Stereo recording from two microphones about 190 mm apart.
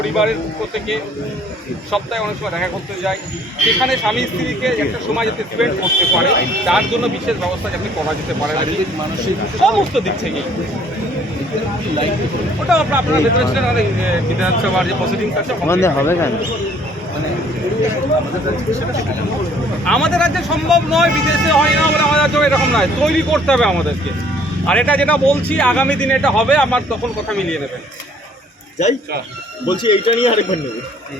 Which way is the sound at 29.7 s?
25° left (ahead or behind).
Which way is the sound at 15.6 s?
15° left (ahead or behind).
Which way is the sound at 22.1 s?
5° left (ahead or behind).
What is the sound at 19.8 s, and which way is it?
Speech, 5° left (ahead or behind).